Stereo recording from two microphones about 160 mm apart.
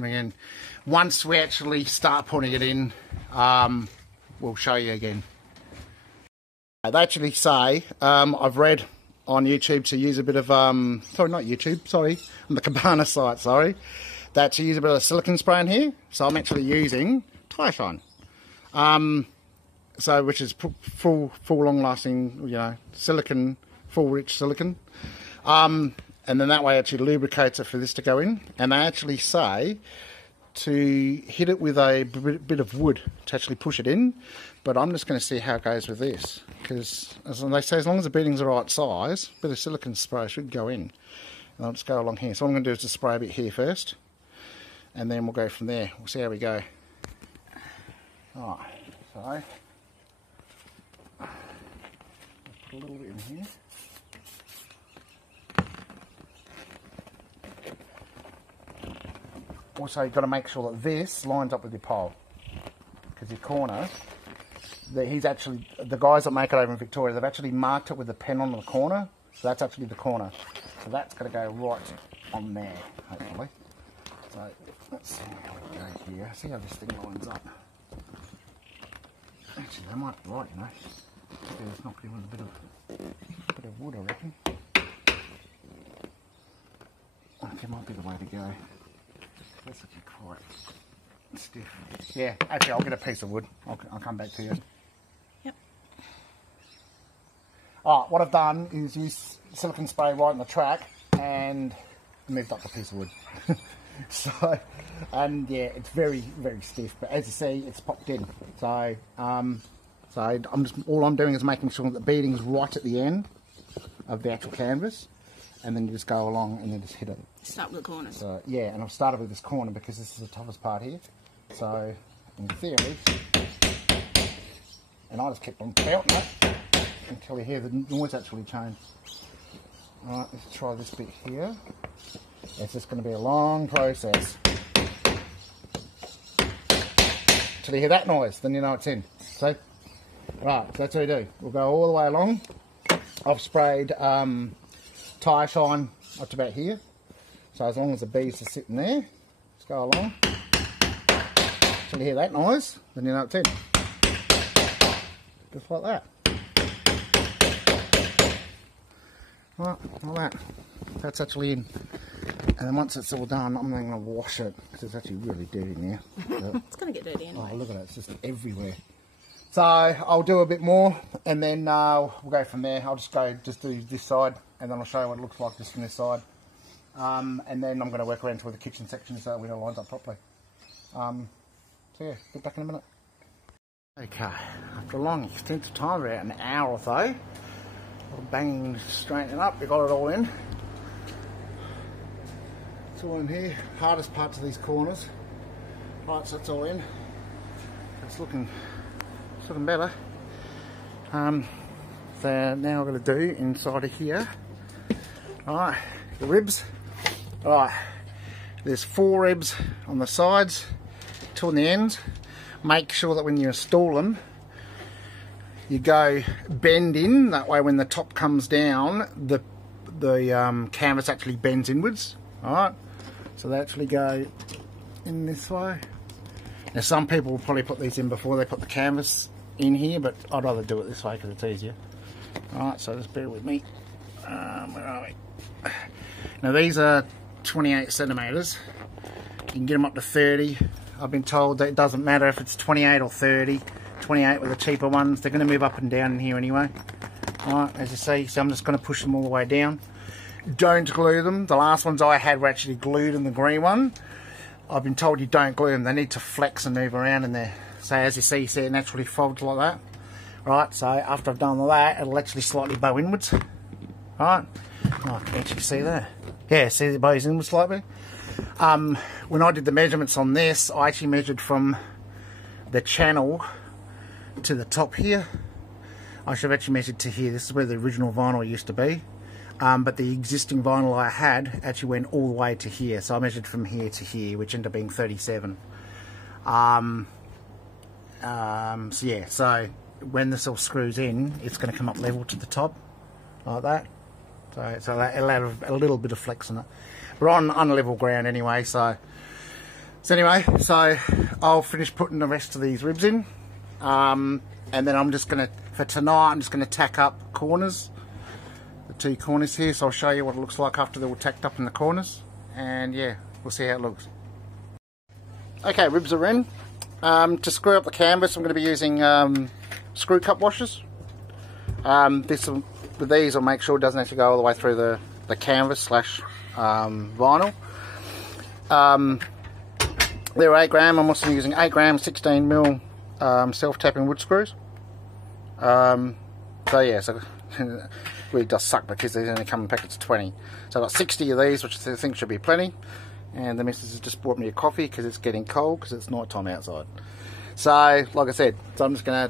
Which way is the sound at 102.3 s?
20° right (ahead or behind).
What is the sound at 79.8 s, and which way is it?
Speech, 35° right (ahead or behind).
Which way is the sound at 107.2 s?
15° right (ahead or behind).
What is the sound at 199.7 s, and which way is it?
Speech, 10° left (ahead or behind).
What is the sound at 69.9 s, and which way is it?
Rodents, 20° right (ahead or behind).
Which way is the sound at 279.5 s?
20° left (ahead or behind).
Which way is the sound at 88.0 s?
25° right (ahead or behind).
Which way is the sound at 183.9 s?
10° left (ahead or behind).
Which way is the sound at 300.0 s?
15° left (ahead or behind).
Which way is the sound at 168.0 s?
30° right (ahead or behind).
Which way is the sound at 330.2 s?
5° right (ahead or behind).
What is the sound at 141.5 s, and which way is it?
Speech, 30° right (ahead or behind).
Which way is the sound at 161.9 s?
25° right (ahead or behind).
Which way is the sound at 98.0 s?
15° right (ahead or behind).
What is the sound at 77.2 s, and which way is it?
Speech, 20° right (ahead or behind).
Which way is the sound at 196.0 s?
55° left (ahead or behind).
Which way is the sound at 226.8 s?
Centre (ahead or behind).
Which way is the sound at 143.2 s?
30° right (ahead or behind).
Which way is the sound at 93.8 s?
20° right (ahead or behind).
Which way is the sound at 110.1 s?
15° right (ahead or behind).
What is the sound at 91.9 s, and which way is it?
Speech, 5° right (ahead or behind).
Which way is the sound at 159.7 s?
15° right (ahead or behind).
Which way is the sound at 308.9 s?
15° left (ahead or behind).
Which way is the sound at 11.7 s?
25° left (ahead or behind).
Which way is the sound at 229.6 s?
10° right (ahead or behind).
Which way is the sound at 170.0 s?
30° right (ahead or behind).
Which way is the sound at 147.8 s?
30° right (ahead or behind).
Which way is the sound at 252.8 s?
20° left (ahead or behind).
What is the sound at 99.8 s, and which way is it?
Speech, 15° right (ahead or behind).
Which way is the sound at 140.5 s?
70° right (ahead or behind).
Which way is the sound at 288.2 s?
10° left (ahead or behind).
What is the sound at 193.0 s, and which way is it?
Speech, 55° left (ahead or behind).